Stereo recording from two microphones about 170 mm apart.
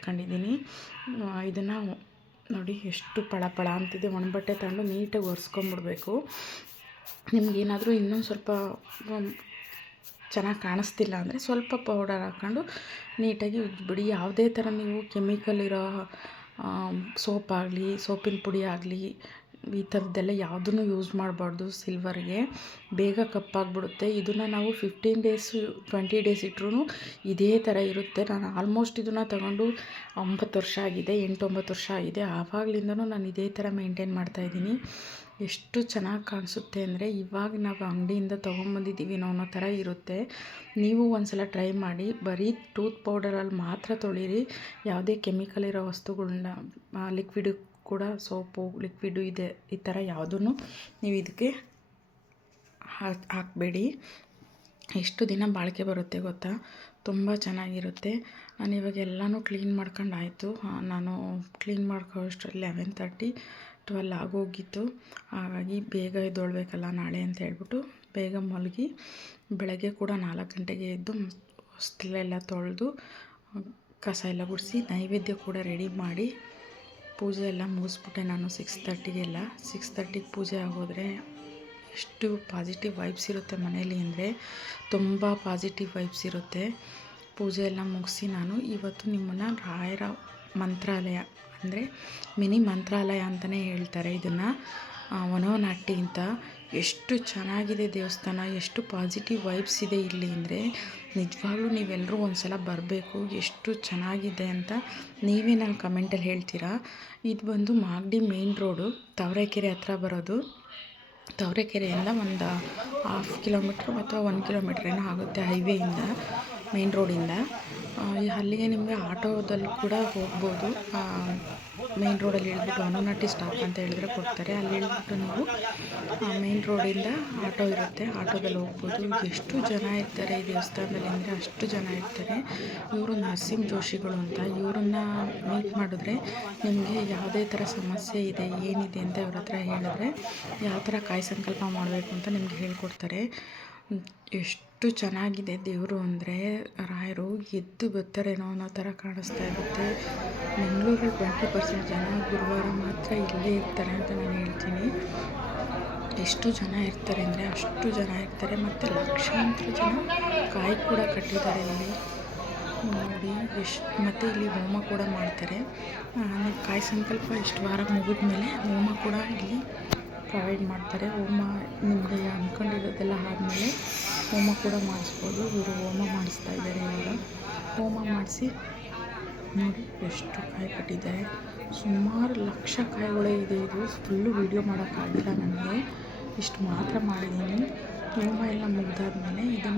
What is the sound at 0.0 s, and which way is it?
Speech, 5° left (ahead or behind).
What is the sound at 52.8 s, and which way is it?
Speech, 10° left (ahead or behind).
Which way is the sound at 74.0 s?
5° left (ahead or behind).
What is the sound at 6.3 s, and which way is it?
Speech, centre (ahead or behind).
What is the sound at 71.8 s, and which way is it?
Speech, 5° left (ahead or behind).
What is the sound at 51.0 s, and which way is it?
Speech, 15° left (ahead or behind).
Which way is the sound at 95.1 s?
Centre (ahead or behind).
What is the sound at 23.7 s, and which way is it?
Speech, centre (ahead or behind).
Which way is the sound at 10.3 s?
5° left (ahead or behind).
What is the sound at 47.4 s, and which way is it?
Speech, 5° left (ahead or behind).